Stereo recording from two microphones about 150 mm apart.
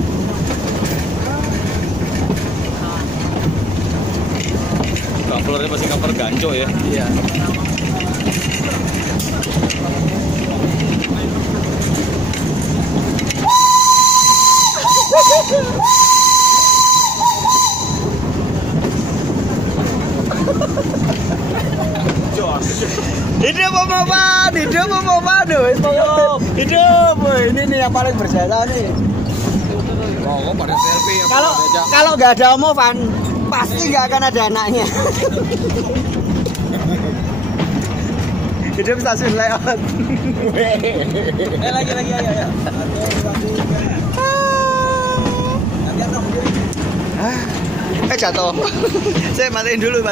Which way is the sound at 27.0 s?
25° left (ahead or behind).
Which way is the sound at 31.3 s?
35° left (ahead or behind).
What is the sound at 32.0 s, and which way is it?
A man's voice, 20° left (ahead or behind).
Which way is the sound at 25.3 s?
10° left (ahead or behind).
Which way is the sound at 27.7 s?
15° left (ahead or behind).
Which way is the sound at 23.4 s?
Centre (ahead or behind).